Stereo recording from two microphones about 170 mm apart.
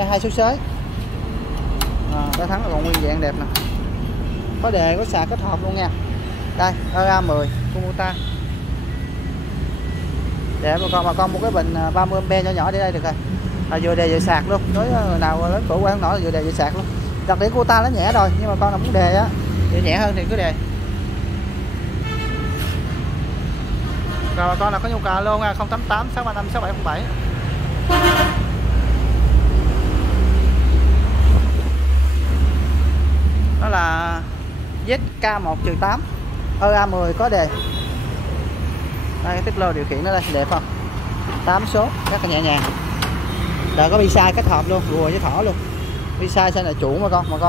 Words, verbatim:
Hai số xới à, cái thắng là còn nguyên dạng đẹp nè, có đề có xà kết hợp luôn nha. Đây A mười Kubota để bà con bà con một cái bình ba mươi am pe nhỏ nhỏ để đây được rồi, à, vừa đề vừa sạc luôn. Đối với người nào lớn tuổi quen nổi là vừa đề vừa sạc luôn. Đặc điểm Kubota nó nhẹ rồi, nhưng mà con nào muốn đề á thì nhẹ hơn thì cứ đề. Rồi bà con nào có nhu cầu luôn nha, không tám tám sáu ba năm sáu bảy không bảy. Đó là Z K một tám A mười có đề. Đây cái tiếp lô điều khiển nó đây đẹp không, tám số rất là nhẹ nhàng. Rồi có bi sai kết hợp luôn, rùa với thỏ luôn. Bi sai sẽ là chủ mà con mà con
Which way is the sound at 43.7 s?
45° left (ahead or behind).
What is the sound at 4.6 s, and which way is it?
Speech, 35° left (ahead or behind).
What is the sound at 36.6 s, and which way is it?
Speech, 15° left (ahead or behind).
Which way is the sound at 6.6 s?
20° left (ahead or behind).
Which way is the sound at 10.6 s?
15° left (ahead or behind).